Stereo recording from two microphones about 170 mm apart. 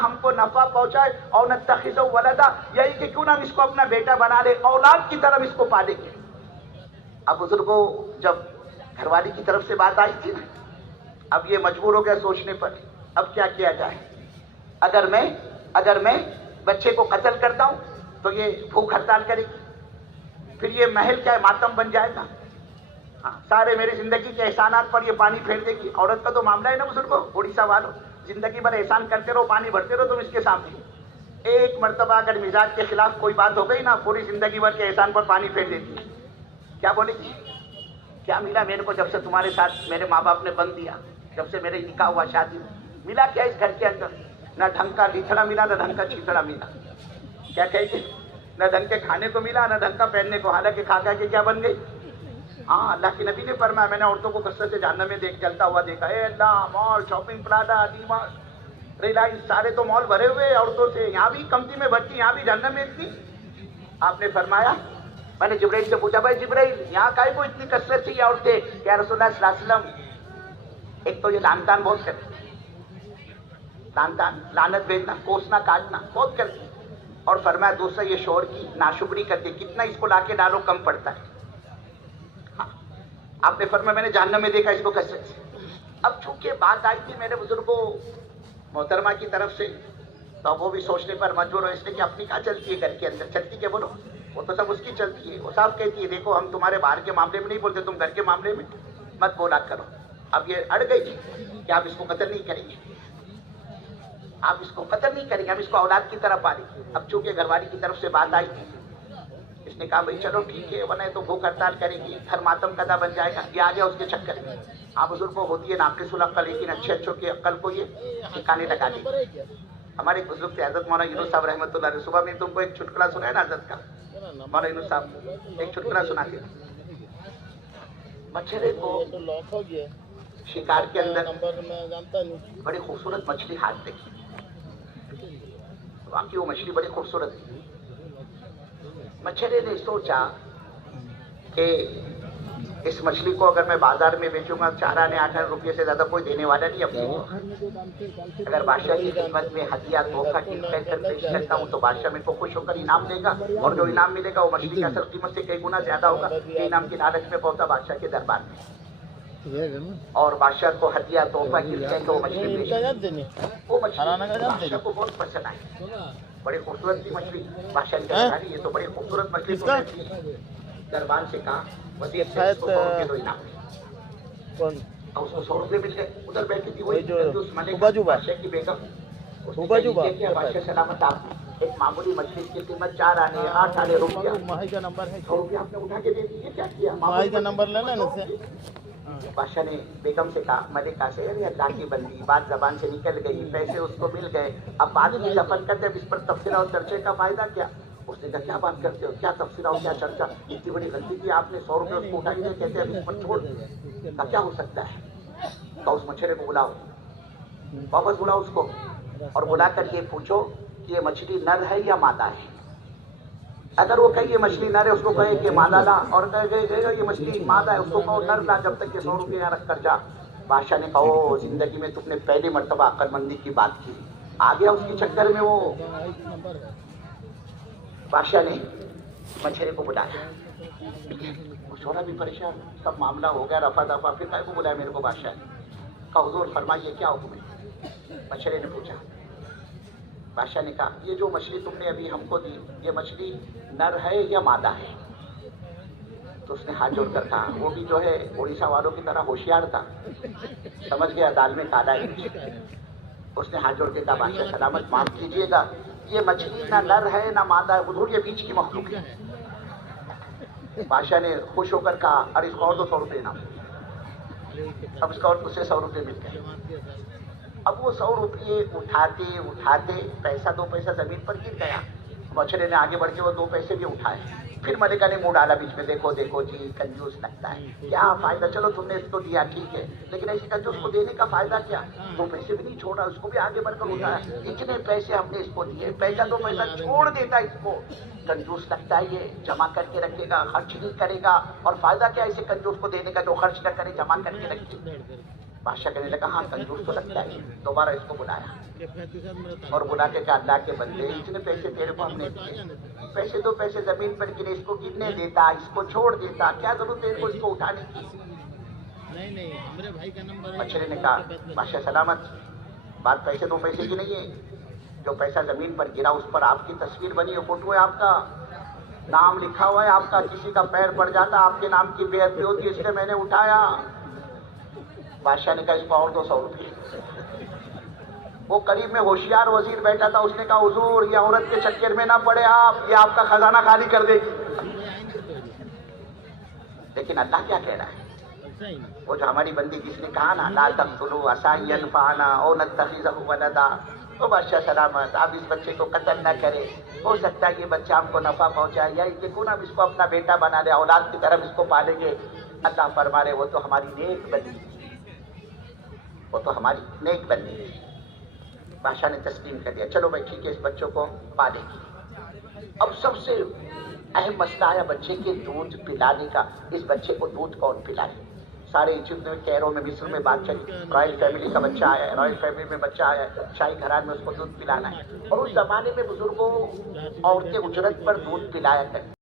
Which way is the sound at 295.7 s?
25° right (ahead or behind).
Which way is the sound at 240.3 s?
30° right (ahead or behind).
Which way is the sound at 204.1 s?
35° right (ahead or behind).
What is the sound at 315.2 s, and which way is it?
A man's voice, 25° right (ahead or behind).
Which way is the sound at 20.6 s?
15° right (ahead or behind).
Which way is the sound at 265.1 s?
25° right (ahead or behind).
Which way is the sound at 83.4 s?
15° right (ahead or behind).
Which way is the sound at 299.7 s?
25° right (ahead or behind).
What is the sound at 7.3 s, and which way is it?
A man's voice, 15° right (ahead or behind).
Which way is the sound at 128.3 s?
15° right (ahead or behind).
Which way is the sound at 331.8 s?
25° right (ahead or behind).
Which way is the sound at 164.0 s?
5° left (ahead or behind).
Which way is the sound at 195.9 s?
30° right (ahead or behind).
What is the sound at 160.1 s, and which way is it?
A man's voice, 20° right (ahead or behind).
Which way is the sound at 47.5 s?
15° right (ahead or behind).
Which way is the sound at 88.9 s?
10° right (ahead or behind).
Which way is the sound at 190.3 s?
35° right (ahead or behind).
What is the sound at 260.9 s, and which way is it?
A man's voice, 25° right (ahead or behind).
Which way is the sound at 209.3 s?
30° right (ahead or behind).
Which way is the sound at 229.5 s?
25° right (ahead or behind).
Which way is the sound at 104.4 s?
15° right (ahead or behind).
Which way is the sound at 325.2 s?
25° right (ahead or behind).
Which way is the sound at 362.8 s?
30° right (ahead or behind).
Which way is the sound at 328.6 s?
25° right (ahead or behind).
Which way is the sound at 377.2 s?
30° right (ahead or behind).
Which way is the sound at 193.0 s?
30° right (ahead or behind).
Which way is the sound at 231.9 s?
30° right (ahead or behind).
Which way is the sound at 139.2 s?
15° right (ahead or behind).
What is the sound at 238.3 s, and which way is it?
A man's voice, 30° right (ahead or behind).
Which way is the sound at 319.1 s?
25° right (ahead or behind).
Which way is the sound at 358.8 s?
30° right (ahead or behind).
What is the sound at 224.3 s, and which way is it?
A man's voice, 30° right (ahead or behind).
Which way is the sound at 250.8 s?
35° right (ahead or behind).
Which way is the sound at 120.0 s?
15° right (ahead or behind).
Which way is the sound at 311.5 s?
25° right (ahead or behind).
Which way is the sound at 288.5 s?
25° right (ahead or behind).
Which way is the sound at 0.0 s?
15° right (ahead or behind).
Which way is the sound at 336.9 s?
25° right (ahead or behind).